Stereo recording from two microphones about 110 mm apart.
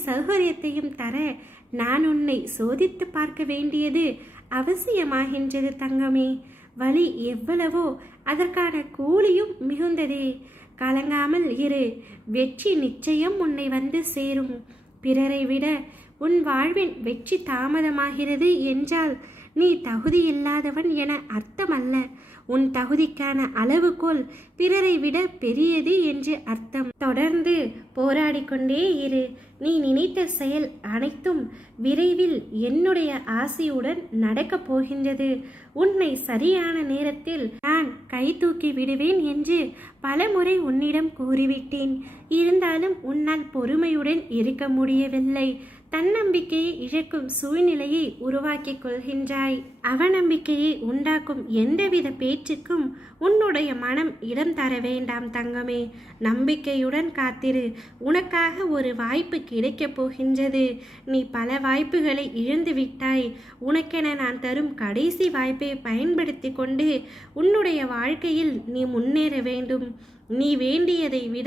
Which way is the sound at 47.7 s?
15° right (ahead or behind).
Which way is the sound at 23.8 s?
25° right (ahead or behind).